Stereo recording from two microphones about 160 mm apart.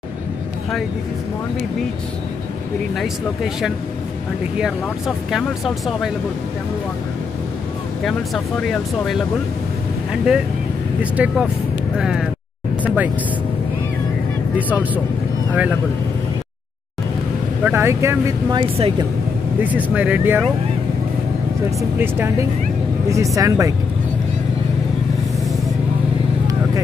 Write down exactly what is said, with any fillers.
Hi, this is Monvi Beach. Very nice location, and here lots of camels also available. Camel walk, camel safari also available, and uh, this type of uh, bikes. This also available. But I came with my cycle. This is my Red Arrow. So it's simply standing. This is sand bike.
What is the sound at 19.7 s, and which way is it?
Speech, 10° right (ahead or behind).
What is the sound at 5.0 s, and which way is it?
Speech, centre (ahead or behind).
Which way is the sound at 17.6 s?
15° right (ahead or behind).